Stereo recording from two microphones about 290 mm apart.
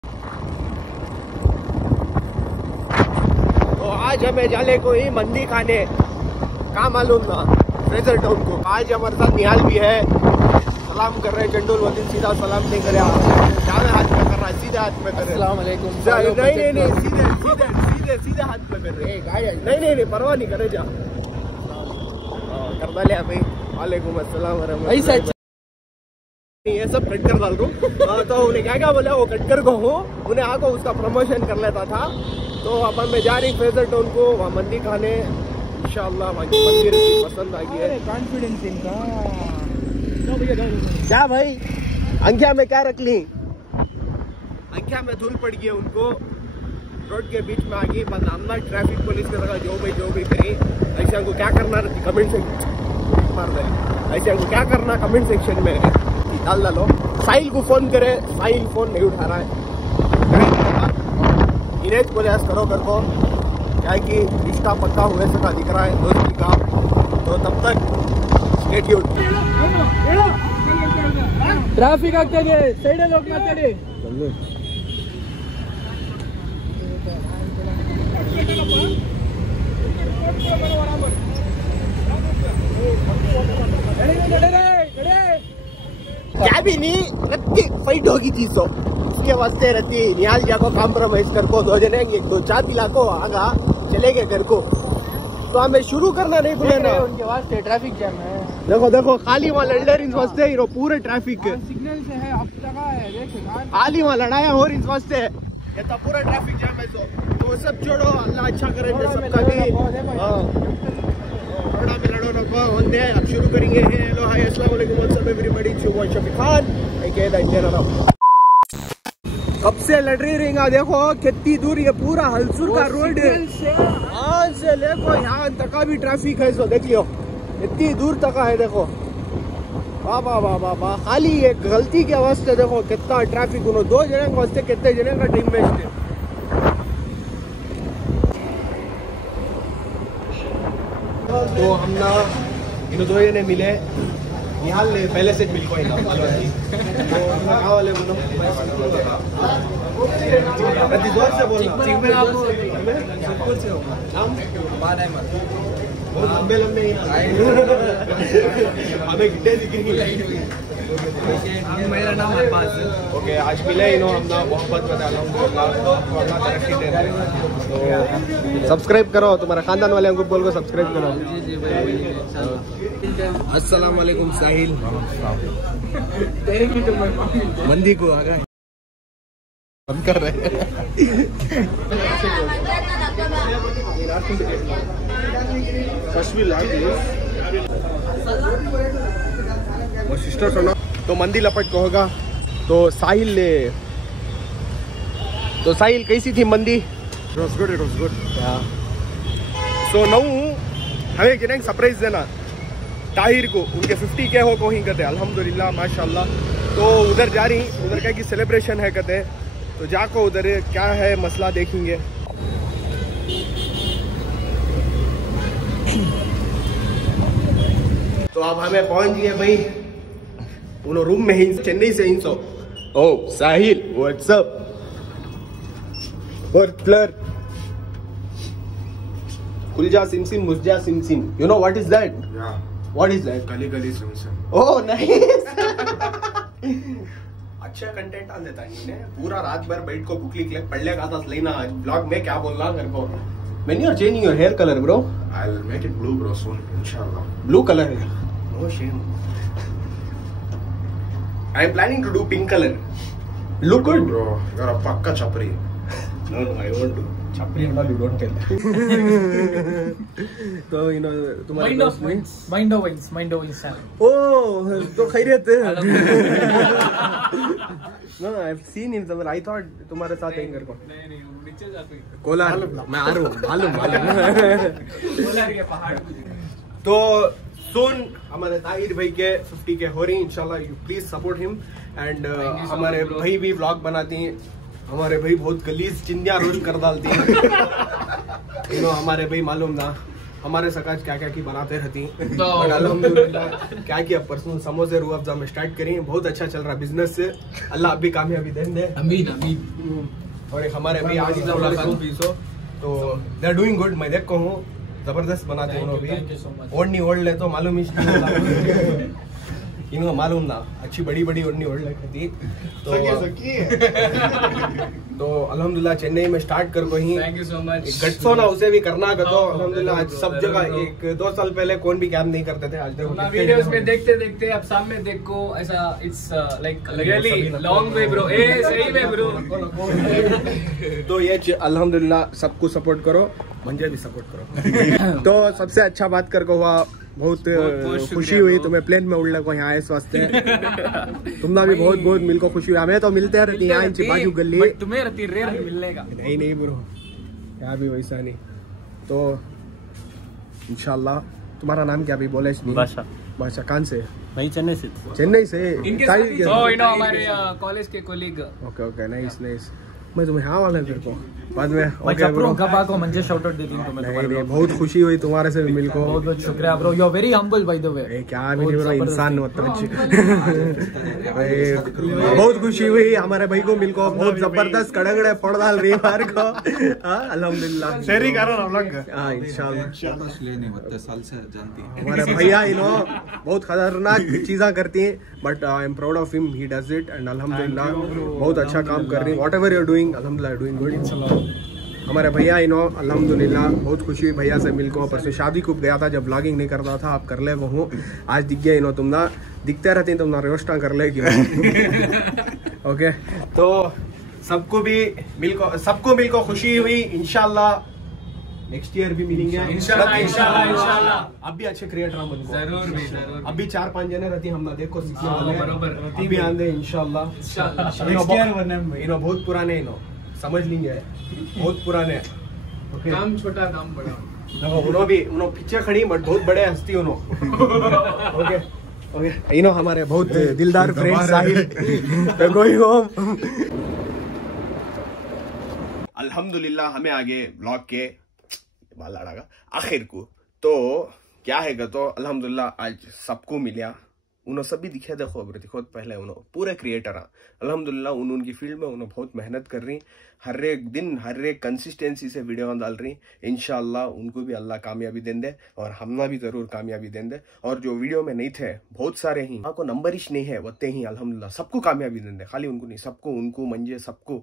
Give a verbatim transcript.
तो आज हमें जाले को ही मंदी खाने कहाँ मालूम ना फ्रेजर टाउन को। आज हमारे साथ निहाल भी है, सलाम कर रहे हैं चंडोल वतीन, सीधा सलाम नहीं करे, हाथ में कर रहा है, सीधे हाथ में कर रहे हैं। नहीं नहीं नहीं सीधे सीधे सीधे सीधे हाथ में कर रहे हैं। नहीं नहीं नहीं परवाह नहीं करे, जा कर डाले भाई। वालेकुम अस्सलाम। ये सब कट कर डाल दो। तो उन्हें क्या क्या बोला, वो कट कर को हो, उन्हें आको उसका प्रमोशन कर लेता था। तो अपन में जा रही फ्रेजर टाउन को, वहाँ मंदी खाने इंशाल्लाह। वहाँ की मंदिर पसंद आ गई है, कॉन्फिडेंस इनका। क्या भाई अंकिया में क्या रख ली, अंकिया में धूल पड़ गई उनको, रोड के बीच में आ गई। बदनामना ट्रैफिक पुलिस ने लगा जो भाई जो भी करी, ऐसे को क्या करना कमेंट सेक्शन मार दे, ऐसे को क्या करना कमेंट सेक्शन में डाल डालो। साहिल को फोन करे, साहिल फोन नहीं उठा रहा है। इरेज प्रयास करो कर को, क्या कि रिश्ता पक्का हुए सका दिख रहा है दोस्ती का। तो तब तक स्टे ट्यून्ड। ट्रैफिक ಆಗ್ತಿದೆ, ಸೈಡ್ ಅಲ್ಲಿ ಹೋಗಿ ಮಾತಾಡಿ। ಕ್ಯಾಬಿನಿ ರತ್ತಿ ಫೈಟ್ ಹೋಗಿದ್ದಿ, ಸೊ इसके वास्ते रहती निहाल जा को कॉम्प्रोमाइज कर को दो जने एक दो चाय पिला को आगा चले गए घर को। तो हमें शुरू करना नहीं बोले ना, उनके वास्ते ट्रैफिक जैम है। देखो देखो खाली वहाँ लड़र इन वास्ते ही पूरे ट्रैफिक सिग्नल से है, अब तक है खाली वहाँ लड़ाया और इन वास्ते ये तो पूरा ट्रैफिक जैम है। तो तो सब छोड़ो, अल्लाह अच्छा करे सबका भी। थोड़ा में लड़ो रखो होते हैं। अब शुरू करेंगे। हेलो हाय अस्सलाम वालेकुम व्हाट्सअप एवरीबॉडी, चुवान शफी खान आई के दैट। कब से लड़ रही रहेगा, देखो कितनी दूर ये पूरा हलसूर का रोड है, यहाँ से देखो यहाँ तक भी ट्रैफिक है। सो देख लियो इतनी दूर तक है, देखो वाह वाह वाह वाह वाह। खाली एक गलती के वास्ते देखो कितना ट्रैफिक, उन्होंने दो जने के वास्ते कितने जने का टाइम वेस्ट है। तो हम ना इन दो जने मिले, निहाल ने पहले से मिल कोई ना वाले बोलो अति जोर से बोलना। मैं आपको सुरपुर से हूँ, नाम बाद है मत बहुत लंबे लंबे हमें गिट्टे दिख रही। मेरा नाम अब्बास है। ओके आज मिले इन्होंने अपना मोहब्बत बता अल्लाह तरक्की दे रहे हैं। तो सब्सक्राइब करो, तुम्हारा खानदान वाले हमको बोल को सब्सक्राइब करो। जी जी भाई। अस्सलाम वालेकुम साहिल। मंदी को आ गए हम कर रहे हैं। तो मंदी लपट को होगा। तो साहिल ले तो साहिल कैसी थी मंदी? It was good, it was good. Yeah. So now हमें क्या ना सरप्राइज देना ताहिर को, उनके फिफ्टी के हो को ही कहते अल्हम्दुलिल्लाह माशाल्लाह। तो उधर जा रही, उधर क्या कि सेलिब्रेशन है कहते, तो जाको उधर क्या है मसला देखेंगे। तो अब हमें पहुंच गए भाई उन्होंने रूम में ही, चेन्नई से इंसो। ओ साहिल WhatsApp pillar खुलजा सिमसिम मुझजा सिमसिम, you know what is that? या व्हाट इज दैट? गली गली सिमसिम। Oh nice. अच्छा कंटेंट डाल देता है। पूरा रात भर बैठ को बुक लिख ले पढ़ लेगा था लेना ब्लॉग में क्या बोल रहा मेरे को। When you are changing your hair color, bro? I'll make it blue, bro, soon, inshallah. Blue color? No shame. I'm planning to do pink color. Look good, bro. You're a pakka chapri. No, no, I won't do. Chapri and all you don't tell. So you know, तुम्हारे दोस्त wins. Mindo wins. Mindo wins. Oh, तो खैरियत है. No, no, I've seen him somewhere. I thought तुम्हारे साथ anchor को. नहीं नहीं, नीचे जाते हैं. कोलार, मैं आ रहा हूँ. मालूम मालूम. कोलार के पहाड़. तो soon हमारे ताहिर भाई के फिफ्टी के हो रही हैं इंशाल्लाह. You please support him and हमारे भाई भी vlog बनाती हैं. हमारे भाई बहुत गलीज चिंदियां रोल कर डालती हैं. you know, हमारे भाई मालूम ना हमारे सकाज क्या क्या की बनाते रहती हैं. अल्हम्दुलिल्लाह क्या किया पर्सनल समोसे रूह अफ़ज़ा में स्टार्ट करें. बहुत अच्छा चल रहा बिजनेस से. अल्लाह आप भी कामयाबी दें दे. आमीन आमीन. और एक हमारे भाई आज पीसो तो दे आर डूइंग गुड. मैं देख को हूँ जबरदस्त बनाते हैं भी. ओढ़नी ओढ़ ले तो मालूम ही इनको मालूम ना अच्छी बड़ी बड़ी ओढ़नी ओढ़ ले थी तो तो अल्हम्दुलिल्लाह चेन्नई में स्टार्ट कर को ही गट्सो ना उसे भी करना का तो अल्हम्दुलिल्लाह आज सब जगह. एक दो साल पहले कौन भी काम नहीं करते थे. आज देखो वीडियोस में देखते देखते अब सामने देखो ऐसा it's like really long way bro. ए सही में ब्रो. तो ये अल्हम्दुलिल्लाह सबको सपोर्ट करो मुझे भी सपोर्ट करो. तो सबसे अच्छा बात कर को हुआ बहुत खुशी हुई तुम्हें प्लेन में उड़ने को यहाँ इस वास्ते. तुमना भी बहुत बहुत मिल को खुशी हुई. हमें तो मिलते रहती है यहाँ बाजू गली. तुम्हें रहती रेयर मिलने का. नहीं नहीं ब्रो यहाँ भी वैसा नहीं. तो इंशाल्लाह. तुम्हारा नाम क्या भी बोले? बादशाह. बादशाह कहाँ से? नहीं चेन्नई से. चेन्नई से हमारे कॉलेज के colleague. Okay okay nice nice. मैं तुम्हें यहाँ वाला मेरे को बाद में ओके ब्रो गबा को मंजे शाउट आउट दे दूं तो मैं तुम्हारे बहुत खुशी हुई तुम्हारे से मिल को. बहुत बहुत शुक्रिया bro. You are very humble by the way. ए क्या भी नहीं ब्रो इंसान मतलब बहुत खुशी हुई हमारे भाई को मिल को. बहुत जबरदस्त कड़गड़े फोड़ डाल रही मार को. हां अल्हम्दुलिल्लाह शेरी करो हम लोग. हां इंशाल्लाह इंशाल्लाह लेने मतलब साल से जानती है हमारे भैया. यू नो बहुत खतरनाक चीजें करती हैं but I am proud of him. He does it and अल्हम्दुलिल्लाह बहुत अच्छा काम कर रही है. व्हाटएवर यू आर डूइंग अल्हम्दुलिल्लाह डूइंग गुड इंशाल्लाह. हमारे भैया यू नो अल्हम्दुलिल्लाह बहुत खुशी हुई भैया से मिल को. परसों शादी को गया था जब व्लॉगिंग नहीं करता था. आप कर ले वो हूँ आज दिख गया. यू नो तुम ना दिखते रहती तुम ना रोस्टा कर ले क्यों. ओके तो सबको भी मिल को सबको मिल को खुशी हुई. इंशाल्लाह नेक्स्ट ईयर भी मिलेंगे इंशाल्लाह इंशाल्लाह इंशाल्लाह. अब भी अच्छे क्रिएटर हम जरूर भी जरूर. अभी चार पांच जने रहती हम ना देखो सीखने वाले बराबर भी आंदे इंशाल्लाह इंशाल्लाह. यू नो बहुत पुराने यू नो समझ लेंगे बहुत पुराने. okay. काम छोटा काम बड़ा. उन्होंने भी उन्होंने पीछे खड़ी बट बहुत बड़े हस्ती उन्होंने. ओके ओके यू नो हमारे बहुत दिलदार फ्रेंड साहिल गोइंग होम. अल्हम्दुलिल्लाह हमें आगे ब्लॉग के बालाड़ा आखिर को तो क्या है तो अल्हम्दुलिल्लाह आज सबको मिला. उन्होंने सब भी दिखे देखो अब देखो पहले उन्होंने पूरे क्रिएटर अल्हम्दुलिल्लाह उन उनकी फील्ड में उन्होंने बहुत मेहनत कर रही. हर एक दिन हर एक कंसिस्टेंसी से वीडियो डाल रही. इंशाल्लाह उनको भी अल्लाह कामयाबी दें दे और हमना भी जरूर कामयाबी दें दे. और जो वीडियो में नहीं थे बहुत सारे ही आपको नंबर ही नहीं है वत्ते ही अल्हम्दुलिल्लाह सबको कामयाबी दें दे. खाली उनको नहीं सबको उनको मंजे सबको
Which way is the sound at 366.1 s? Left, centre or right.
Centre.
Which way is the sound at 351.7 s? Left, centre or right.
Right.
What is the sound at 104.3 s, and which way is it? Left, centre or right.
A man's voice, centre.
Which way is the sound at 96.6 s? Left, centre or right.
Centre.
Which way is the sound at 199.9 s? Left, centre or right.
Centre.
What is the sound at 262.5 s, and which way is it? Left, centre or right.
Speech, centre.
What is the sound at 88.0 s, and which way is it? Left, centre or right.
Speech, centre.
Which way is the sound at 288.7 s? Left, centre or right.
Left.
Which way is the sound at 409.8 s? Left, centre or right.
Centre.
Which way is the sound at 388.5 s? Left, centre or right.
Centre.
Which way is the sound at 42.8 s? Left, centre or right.
Centre.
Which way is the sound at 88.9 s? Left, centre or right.
Centre.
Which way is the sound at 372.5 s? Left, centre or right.
Centre.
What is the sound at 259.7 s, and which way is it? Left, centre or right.
Speech, right.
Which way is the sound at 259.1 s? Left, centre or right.
Centre.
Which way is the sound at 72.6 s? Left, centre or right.
Left.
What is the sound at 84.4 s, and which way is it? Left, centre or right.
Vehicle, right.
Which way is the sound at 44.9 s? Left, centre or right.
Centre.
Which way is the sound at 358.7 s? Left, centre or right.
Right.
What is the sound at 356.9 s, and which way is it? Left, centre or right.
A man's voice, centre.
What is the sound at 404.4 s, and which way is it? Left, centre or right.
A man's voice, centre.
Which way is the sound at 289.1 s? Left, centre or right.
Centre.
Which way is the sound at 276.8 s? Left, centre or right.
Centre.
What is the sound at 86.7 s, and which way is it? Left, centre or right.
Speech, centre.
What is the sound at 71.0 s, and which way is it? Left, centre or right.
Vehicle, left.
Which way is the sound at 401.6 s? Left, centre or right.
Right.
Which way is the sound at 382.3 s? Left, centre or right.
Centre.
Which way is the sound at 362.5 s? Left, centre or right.
Centre.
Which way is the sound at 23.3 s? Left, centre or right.
Centre.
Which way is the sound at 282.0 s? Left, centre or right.
Centre.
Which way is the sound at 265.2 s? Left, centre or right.
Centre.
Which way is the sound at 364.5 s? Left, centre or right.
Centre.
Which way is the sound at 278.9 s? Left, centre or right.
Centre.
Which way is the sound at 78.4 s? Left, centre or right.
Left.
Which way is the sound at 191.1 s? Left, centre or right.
Centre.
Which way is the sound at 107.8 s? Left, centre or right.
Centre.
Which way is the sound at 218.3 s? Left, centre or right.
Centre.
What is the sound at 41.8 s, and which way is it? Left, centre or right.
Vehicle, centre.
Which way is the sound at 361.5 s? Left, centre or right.
Centre.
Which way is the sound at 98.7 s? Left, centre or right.
Centre.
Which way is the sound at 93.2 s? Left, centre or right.
Centre.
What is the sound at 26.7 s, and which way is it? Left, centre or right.
Speech, centre.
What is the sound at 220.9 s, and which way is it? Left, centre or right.
Speech, centre.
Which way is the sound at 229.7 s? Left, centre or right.
Centre.